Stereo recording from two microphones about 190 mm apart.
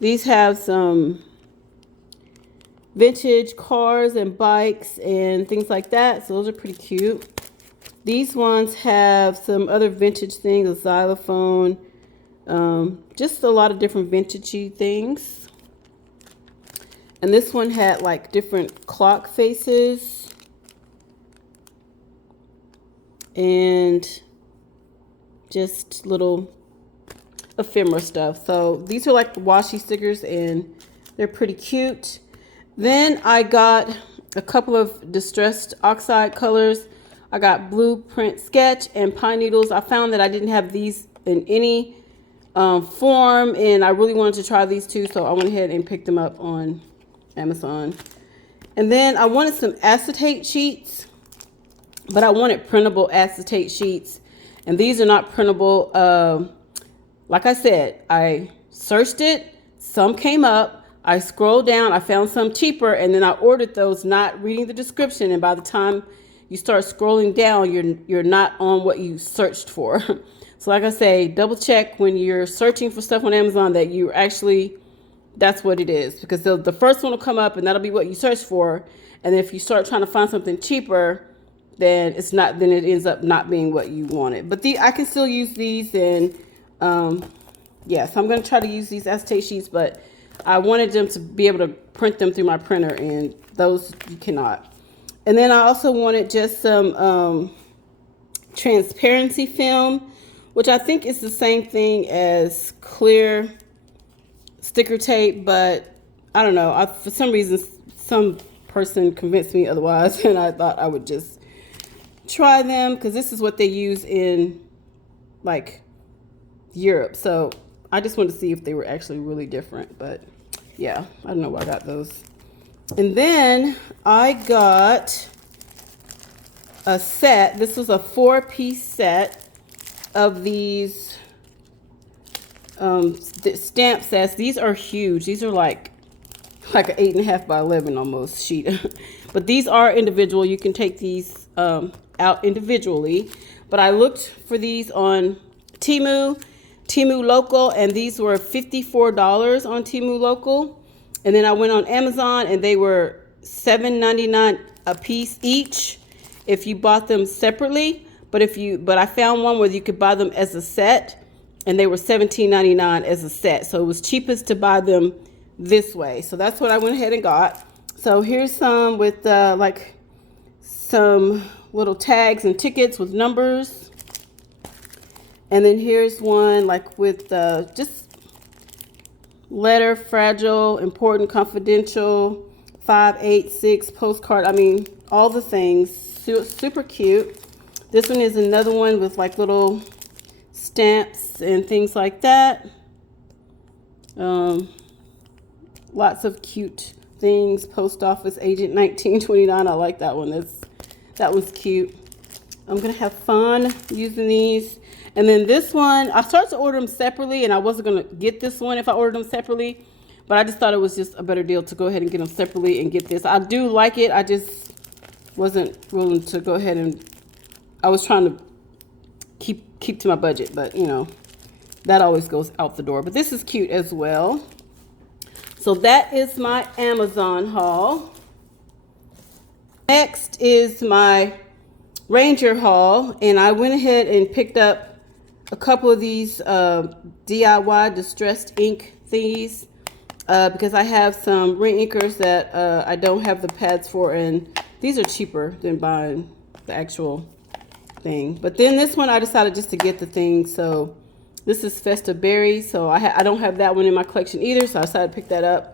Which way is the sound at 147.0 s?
35° left (ahead or behind).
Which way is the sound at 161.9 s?
35° left (ahead or behind).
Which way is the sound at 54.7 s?
30° left (ahead or behind).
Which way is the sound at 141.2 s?
40° left (ahead or behind).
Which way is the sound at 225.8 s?
35° left (ahead or behind).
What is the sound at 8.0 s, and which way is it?
Speech, 45° left (ahead or behind).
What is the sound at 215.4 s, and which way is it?
Speech, 60° left (ahead or behind).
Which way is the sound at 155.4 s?
35° left (ahead or behind).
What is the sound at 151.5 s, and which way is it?
A woman's voice, 35° left (ahead or behind).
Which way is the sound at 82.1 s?
25° left (ahead or behind).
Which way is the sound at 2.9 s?
45° left (ahead or behind).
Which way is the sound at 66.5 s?
30° left (ahead or behind).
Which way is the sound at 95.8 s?
55° left (ahead or behind).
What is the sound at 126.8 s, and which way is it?
Speech, 60° left (ahead or behind).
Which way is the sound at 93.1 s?
60° left (ahead or behind).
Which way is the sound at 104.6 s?
55° left (ahead or behind).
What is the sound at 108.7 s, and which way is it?
Speech, 45° left (ahead or behind).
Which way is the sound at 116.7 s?
60° left (ahead or behind).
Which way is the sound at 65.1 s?
50° left (ahead or behind).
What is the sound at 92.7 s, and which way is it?
A woman's voice, 50° left (ahead or behind).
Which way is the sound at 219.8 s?
60° left (ahead or behind).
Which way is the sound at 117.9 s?
40° left (ahead or behind).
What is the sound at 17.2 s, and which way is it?
Speech, 45° left (ahead or behind).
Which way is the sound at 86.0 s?
50° left (ahead or behind).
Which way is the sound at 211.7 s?
45° left (ahead or behind).